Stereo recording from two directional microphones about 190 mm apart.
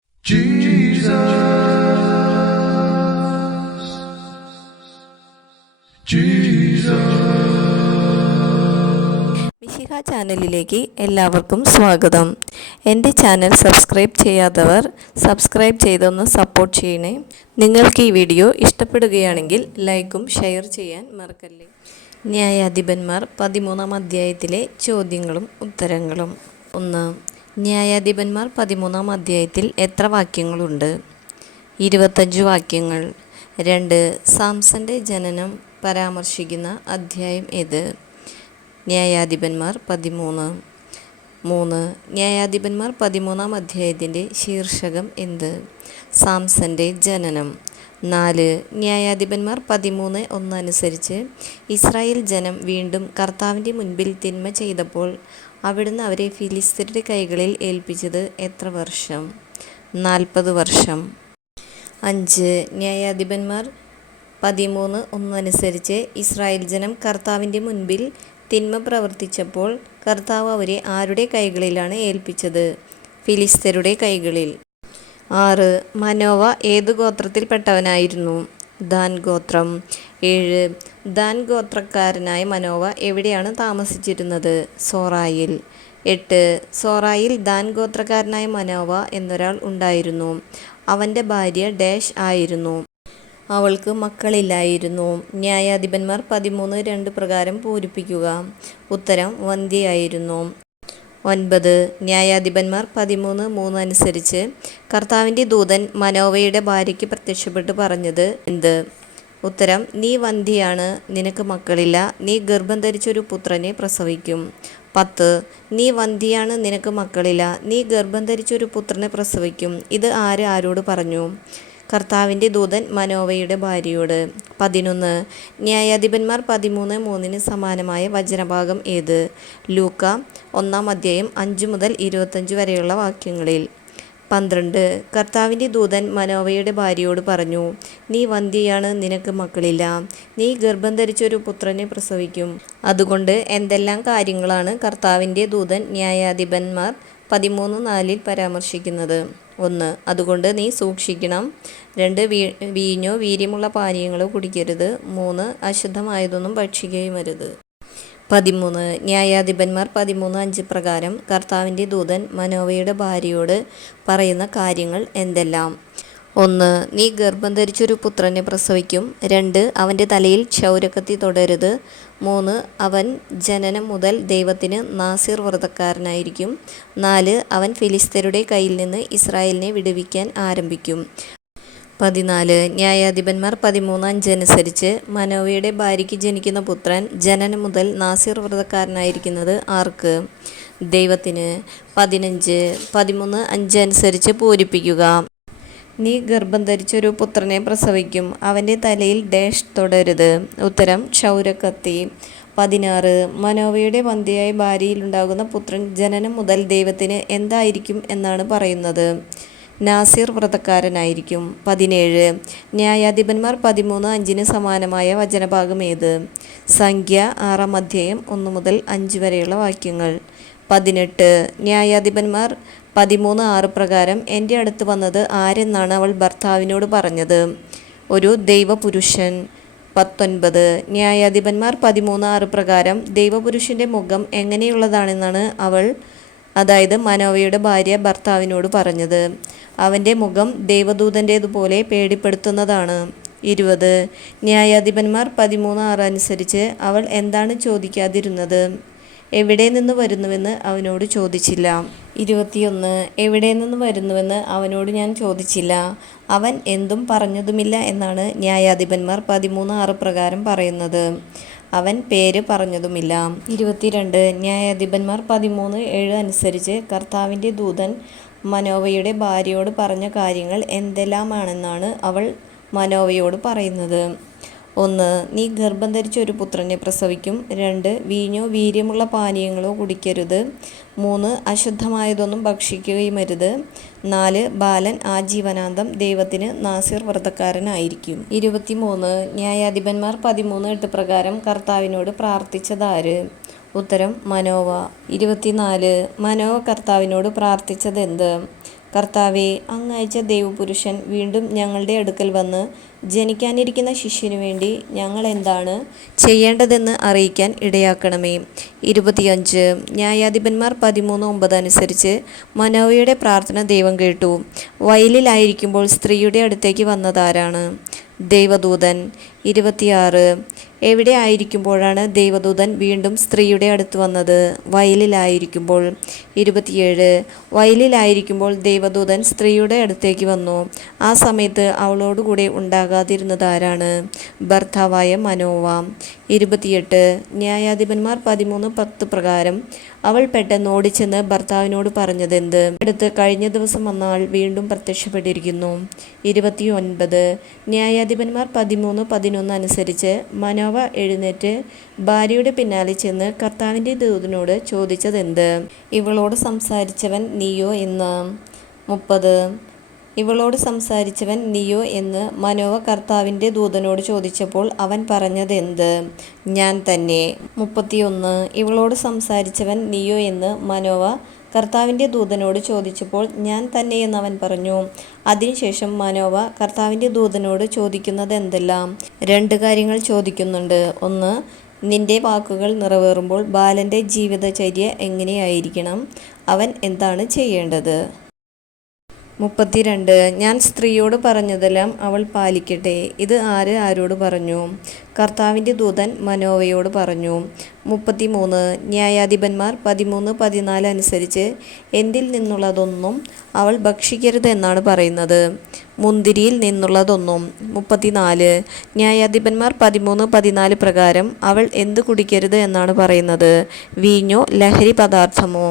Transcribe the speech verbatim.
Jesus, Jesus. മിശിഹ ചാനലിലേക്ക് എല്ലാവർക്കും സ്വാഗതം. എൻ്റെ ചാനൽ സബ്സ്ക്രൈബ് ചെയ്യാത്തവർ സബ്സ്ക്രൈബ് ചെയ്തൊന്ന് സപ്പോർട്ട് ചെയ്യണേ. നിങ്ങൾക്ക് ഈ വീഡിയോ ഇഷ്ടപ്പെടുകയാണെങ്കിൽ ലൈക്കും ഷെയർ ചെയ്യാൻ മറക്കല്ലേ. ന്യായാധിപന്മാർ പതിമൂന്നാം അധ്യായത്തിലെ ചോദ്യങ്ങളും ഉത്തരങ്ങളും. ഒന്ന്, ന്യായാധിപന്മാർ പതിമൂന്നാം അധ്യായത്തിൽ എത്ര വാക്യങ്ങളുണ്ട്? ഇരുപത്തഞ്ച് വാക്യങ്ങൾ. രണ്ട്, സാംസന്റെ ജനനം പരാമർശിക്കുന്ന അധ്യായം ഏത്? ന്യായാധിപന്മാർ പതിമൂന്ന്. മൂന്ന്, ന്യായാധിപന്മാർ പതിമൂന്നാം അധ്യായത്തിൻ്റെ ശീർഷകം എന്ത്? സാംസന്റെ ജനനം. നാല്, ന്യായാധിപന്മാർ പതിമൂന്ന് ഒന്നനുസരിച്ച് ഇസ്രായേൽ ജനം വീണ്ടും കർത്താവിൻ്റെ മുൻപിൽ തിന്മ ചെയ്തപ്പോൾ അവിടുന്ന് അവരെ ഫിലിസ്ത്യരുടെ കൈകളിൽ ഏൽപ്പിച്ചത് എത്ര വർഷം? നാൽപ്പത് വർഷം. അഞ്ച്, ന്യായാധിപന്മാർ പതിമൂന്ന് ഒന്നനുസരിച്ച് ഇസ്രായേൽ ജനം കർത്താവിൻ്റെ മുൻപിൽ തിന്മ പ്രവർത്തിച്ചപ്പോൾ കർത്താവ് അവരെ ആരുടെ കൈകളിലാണ് ഏൽപ്പിച്ചത്? ഫിലിസ്ത്യരുടെ കൈകളിൽ. ആറ്, മനോവ ഏതു ഗോത്രത്തിൽപ്പെട്ടവനായിരുന്നു? ദാൻ ഗോത്രം. ഏഴ്, ദാൻ ഗോത്രക്കാരനായ മനോവ എവിടെയാണ് താമസിച്ചിരുന്നത്? സോറായിൽ. എട്ട്, സോറായിൽ ദാൻ ഗോത്രക്കാരനായ മനോവ എന്നൊരാൾ ഉണ്ടായിരുന്നു. അവൻ്റെ ഭാര്യ ഡാഷ് ആയിരുന്നു. അവൾക്ക് മക്കളില്ലായിരുന്നു. ന്യായാധിപന്മാർ പതിമൂന്ന് രണ്ട് പ്രകാരം പൂരിപ്പിക്കുക. ഉത്തരം വന്ധ്യയായിരുന്നു. ഒൻപത്, ന്യായാധിപന്മാർ പതിമൂന്ന് മൂന്ന് അനുസരിച്ച് കർത്താവിൻ്റെ ദൂതൻ മനോവയുടെ ഭാര്യയ്ക്ക് പ്രത്യക്ഷപ്പെട്ട് പറഞ്ഞത് എന്ത്? ഉത്തരം നീ വന്ധ്യയാണ്, നിനക്ക് മക്കളില്ല, നീ ഗർഭം ധരിച്ചൊരു പുത്രനെ പ്രസവിക്കും. പത്ത്, നീ വന്ധ്യയാണ്, നിനക്ക് മക്കളില്ല, നീ ഗർഭം ധരിച്ചൊരു പുത്രനെ പ്രസവിക്കും. ഇത് ആര് ആരോട് പറഞ്ഞു? കർത്താവിൻ്റെ ദൂതൻ മനോവയുടെ ഭാര്യയോട്. പതിനൊന്ന്, ന്യായാധിപന്മാർ പതിമൂന്ന് മൂന്നിന് സമാനമായ വചനഭാഗം ഏത്? ലൂക്ക ഒന്നാം അധ്യായം അഞ്ച് മുതൽ ഇരുപത്തഞ്ച് വരെയുള്ള വാക്യങ്ങളിൽ. പന്ത്രണ്ട്, കർത്താവിൻ്റെ ദൂതൻ മനോവയുടെ ഭാര്യയോട് പറഞ്ഞു, നീ വന്ധ്യയാണ്, നിനക്ക് മക്കളില്ല, നീ ഗർഭം ധരിച്ചൊരു പുത്രനെ പ്രസവിക്കും. അതുകൊണ്ട് എന്തെല്ലാം കാര്യങ്ങളാണ് കർത്താവിൻ്റെ ദൂതൻ ന്യായാധിപന്മാർ പതിമൂന്ന് നാലിൽ പരാമർശിക്കുന്നത്? ഒന്ന്, അതുകൊണ്ട് നീ സൂക്ഷിക്കണം. രണ്ട്, വീ വീഞ്ഞോ വീര്യമുള്ള പാനീയങ്ങളോ കുടിക്കരുത്. മൂന്ന്, അശുദ്ധമായതൊന്നും ഭക്ഷിക്കുകയും അരുത്. പതിമൂന്ന്, ന്യായാധിപന്മാർ പതിമൂന്ന് അഞ്ച് പ്രകാരം കർത്താവിൻ്റെ ദൂതൻ മനോവയുടെ ഭാര്യയോട് പറയുന്ന കാര്യങ്ങൾ എന്തെല്ലാം? ഒന്ന്, നീ ഗർഭം ധരിച്ചൊരു പുത്രനെ പ്രസവിക്കും. രണ്ട്, അവൻ്റെ തലയിൽ ക്ഷൗരക്കത്തി തൊടരുത്. മൂന്ന്, അവൻ ജനനം മുതൽ ദൈവത്തിന് നാസിർ വ്രതക്കാരനായിരിക്കും. നാല്, അവൻ ഫിലിസ്ത്യരുടെ കയ്യിൽ നിന്ന് ഇസ്രായേലിനെ വിടുവിക്കാൻ ആരംഭിക്കും. പതിനാല്, ന്യായാധിപന്മാർ പതിമൂന്ന് അഞ്ചനുസരിച്ച് മനോവയുടെ ഭാര്യയ്ക്ക് ജനിക്കുന്ന പുത്രൻ ജനനം മുതൽ നാസിർ വ്രതക്കാരനായിരിക്കുന്നത് ആർക്ക്? ദൈവത്തിന്. പതിനഞ്ച്, പതിമൂന്ന് അഞ്ച് അനുസരിച്ച് പൂരിപ്പിക്കുക. നീ ഗർഭം ധരിച്ചൊരു പുത്രനെ പ്രസവിക്കും. അവൻ്റെ തലയിൽ ഡാഷ് തൊടരുത്. ഉത്തരം ക്ഷൗരക്കത്തി. പതിനാറ്, മനോവയുടെ വന്ധ്യയായ ഭാര്യയിലുണ്ടാകുന്ന പുത്രൻ ജനനം മുതൽ ദൈവത്തിന് എന്തായിരിക്കും എന്നാണ് പറയുന്നത്? നാസിർ വ്രതക്കാരനായിരിക്കും. പതിനേഴ്. ന്യായാധിപന്മാർ പതിമൂന്ന് അഞ്ചിന് സമാനമായ വചനഭാഗം ഏത്? സംഖ്യ ആറാം അധ്യായം ഒന്ന് മുതൽ അഞ്ച് വരെയുള്ള വാക്യങ്ങൾ. പതിനെട്ട്. ന്യായാധിപന്മാർ പതിമൂന്ന് ആറ് പ്രകാരം എൻ്റെ അടുത്ത് വന്നത് ആരെന്നാണ് അവൾ ഭർത്താവിനോട് പറഞ്ഞത്? ഒരു ദൈവപുരുഷൻ. പത്തൊൻപത്. ന്യായാധിപന്മാർ പതിമൂന്ന് ആറ് പ്രകാരം ദൈവപുരുഷൻ്റെ മുഖം എങ്ങനെയുള്ളതാണെന്നാണ് അവൾ, അതായത് മനോവയുടെ ഭാര്യ, ഭർത്താവിനോട് പറഞ്ഞത്? അവൻ്റെ മുഖം ദൈവദൂതൻ്റേതുപോലെ പേടിപ്പെടുത്തുന്നതാണ്. ഇരുപത്. ന്യായാധിപന്മാർ പതിമൂന്ന് ആറ് അനുസരിച്ച് അവൾ എന്താണ് ചോദിക്കാതിരുന്നത്? എവിടെ നിന്ന് വരുന്നുവെന്ന് അവനോട് ചോദിച്ചില്ല. ഇരുപത്തിയൊന്ന്. എവിടെ നിന്ന് വരുന്നുവെന്ന് അവനോട് ഞാൻ ചോദിച്ചില്ല, അവൻ എന്തും പറഞ്ഞതുമില്ല എന്നാണ് ന്യായാധിപന്മാർ പതിമൂന്ന് ആറ് പ്രകാരം പറയുന്നത്. അവൻ പേര് പറഞ്ഞതുമില്ല. ഇരുപത്തിരണ്ട്. ന്യായാധിപന്മാർ പതിമൂന്ന് ഏഴ് അനുസരിച്ച് കർത്താവിൻ്റെ ദൂതൻ മനോവയുടെ ഭാര്യയോട് പറഞ്ഞ കാര്യങ്ങൾ എന്തെല്ലാമാണെന്നാണ് അവൾ മനോവയോട് പറയുന്നത്? ഒന്ന്. നീ ഗർഭം ധരിച്ച ഒരു പുത്രനെ പ്രസവിക്കും. രണ്ട്. വീഞ്ഞോ വീര്യമുള്ള പാനീയങ്ങളോ കുടിക്കരുത്. മൂന്ന്. അശുദ്ധമായതൊന്നും ഭക്ഷിക്കുകയുമരുത്. നാല്. ബാലൻ ആജീവനാന്തം ദൈവത്തിന് നാസിർ വ്രതക്കാരനായിരിക്കും. ഇരുപത്തിമൂന്ന്. ന്യായാധിപന്മാർ പതിമൂന്ന് എട്ട് പ്രകാരം കർത്താവിനോട് പ്രാർത്ഥിച്ചതാര്? ഉത്തരം മനോവ. ഇരുപത്തിനാല്. മനോവ കർത്താവിനോട് പ്രാർത്ഥിച്ചതെന്ത്? കർത്താവേ, അങ്ങ് അയച്ച ദൈവപുരുഷൻ വീണ്ടും ഞങ്ങളുടെ അടുക്കൽ വന്ന് ജനിക്കാനിരിക്കുന്ന ശിശുവിനു വേണ്ടി ഞങ്ങൾ എന്താണ് ചെയ്യേണ്ടതെന്ന് അറിയിക്കാൻ ഇടയാക്കണമേ. ഇരുപത്തിയഞ്ച്. ന്യായാധിപന്മാർ പതിമൂന്ന് ഒമ്പത് അനുസരിച്ച് മനോവയുടെ പ്രാർത്ഥന ദൈവം കേട്ടു. വയലിലായിരിക്കുമ്പോൾ സ്ത്രീയുടെ അടുത്തേക്ക് വന്നതാരാണ്? ദൈവദൂതൻ. ഇരുപത്തിയാറ്. എവിടെ ആയിരിക്കുമ്പോഴാണ് ദൈവദൂതൻ വീണ്ടും സ്ത്രീയുടെ അടുത്ത് വന്നത്? വയലിലായിരിക്കുമ്പോൾ. ഇരുപത്തിയേഴ്. വയലിലായിരിക്കുമ്പോൾ ദൈവദൂതൻ സ്ത്രീയുടെ അടുത്തേക്ക് വന്നു. ആ സമയത്ത് അവളോടുകൂടെ ഉണ്ടാകാതിരുന്നതാരാണ്? ഭർത്താവായ മനോവ. ഇരുപത്തിയെട്ട്. ന്യായാധിപന്മാർ പതിമൂന്ന് പത്ത് പ്രകാരം അവൾ പെട്ടെന്ന് ഓടിച്ചെന്ന് ഭർത്താവിനോട് പറഞ്ഞതെന്ത്? അടുത്ത് കഴിഞ്ഞ ദിവസം വന്ന ആൾ വീണ്ടും പ്രത്യക്ഷപ്പെട്ടിരിക്കുന്നു. ഇരുപത്തി ഒൻപത്. ന്യായാധിപന്മാർ പതിമൂന്ന് പതിനൊന്ന് അനുസരിച്ച് മനോവ എഴുന്നേറ്റ് ഭാര്യയുടെ പിന്നാലെ ചെന്ന് കർത്താവിൻ്റെ ദൂതനോട് ചോദിച്ചതെന്ത്? ഇവളോട് സംസാരിച്ചവൻ നീയോ എന്ന്. മുപ്പത്. ഇവളോട് സംസാരിച്ചവൻ നീയോ എന്ന് മനോവ കർത്താവിൻ്റെ ദൂതനോട് ചോദിച്ചപ്പോൾ അവൻ പറഞ്ഞതെന്ത്? ഞാൻ തന്നെ. മുപ്പത്തിയൊന്ന്. ഇവളോട് സംസാരിച്ചവൻ നീയോ എന്ന് മനോവ കർത്താവിൻ്റെ ദൂതനോട് ചോദിച്ചപ്പോൾ ഞാൻ തന്നെ എന്ന് അവൻ പറഞ്ഞു. അതിനുശേഷം മനോവ കർത്താവിൻ്റെ ദൂതനോട് ചോദിക്കുന്നത് എന്തെല്ലാം? രണ്ട് കാര്യങ്ങൾ ചോദിക്കുന്നുണ്ട്. ഒന്ന്, നിന്റെ വാക്കുകൾ നിറവേറുമ്പോൾ ബാലൻ്റെ ജീവിതചര്യ എങ്ങനെയായിരിക്കണം? അവൻ എന്താണ് ചെയ്യേണ്ടത്? മുപ്പത്തിരണ്ട്. ഞാൻ സ്ത്രീയോട് പറഞ്ഞതെല്ലാം അവൾ പാലിക്കട്ടെ. ഇത് ആര് ആരോട് പറഞ്ഞു? കർത്താവിൻ്റെ ദൂതൻ മനോവയോട് പറഞ്ഞു. മുപ്പത്തിമൂന്ന്. ന്യായാധിപന്മാർ പതിമൂന്ന് പതിനാല് അനുസരിച്ച് എന്തിൽ നിന്നുള്ളതൊന്നും അവൾ ഭക്ഷിക്കരുത് എന്നാണ് പറയുന്നത്? മുന്തിരിയിൽ നിന്നുള്ളതൊന്നും. മുപ്പത്തിനാല്. ന്യായാധിപന്മാർ പതിമൂന്ന് പതിനാല് പ്രകാരം അവൾ എന്ത് കുടിക്കരുത് എന്നാണ് പറയുന്നത്? വീഞ്ഞോ ലഹരി പദാർത്ഥമോ?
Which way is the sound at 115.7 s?
45° left (ahead or behind).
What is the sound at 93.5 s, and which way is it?
A woman's voice, 35° left (ahead or behind).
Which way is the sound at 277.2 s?
40° left (ahead or behind).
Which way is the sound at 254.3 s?
40° left (ahead or behind).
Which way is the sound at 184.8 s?
45° left (ahead or behind).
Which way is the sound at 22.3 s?
45° left (ahead or behind).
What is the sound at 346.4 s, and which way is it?
A woman's voice, 45° left (ahead or behind).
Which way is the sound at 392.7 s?
50° left (ahead or behind).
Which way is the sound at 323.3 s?
45° left (ahead or behind).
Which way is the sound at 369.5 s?
40° left (ahead or behind).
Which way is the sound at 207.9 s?
45° left (ahead or behind).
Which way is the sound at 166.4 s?
50° left (ahead or behind).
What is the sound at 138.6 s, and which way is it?
A woman's voice, 40° left (ahead or behind).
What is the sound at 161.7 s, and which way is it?
Speech, 40° left (ahead or behind).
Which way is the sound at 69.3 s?
40° left (ahead or behind).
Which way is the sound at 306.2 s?
45° left (ahead or behind).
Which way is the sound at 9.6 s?
60° left (ahead or behind).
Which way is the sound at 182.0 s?
45° left (ahead or behind).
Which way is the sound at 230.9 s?
50° left (ahead or behind).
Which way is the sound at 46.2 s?
45° left (ahead or behind).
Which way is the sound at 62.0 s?
40° left (ahead or behind).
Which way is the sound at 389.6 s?
45° left (ahead or behind).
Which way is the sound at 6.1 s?
Centre (ahead or behind).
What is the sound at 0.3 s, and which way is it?
Music, centre (ahead or behind).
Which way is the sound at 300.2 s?
40° left (ahead or behind).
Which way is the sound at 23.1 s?
45° left (ahead or behind).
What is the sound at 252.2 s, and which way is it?
Speech, 35° left (ahead or behind).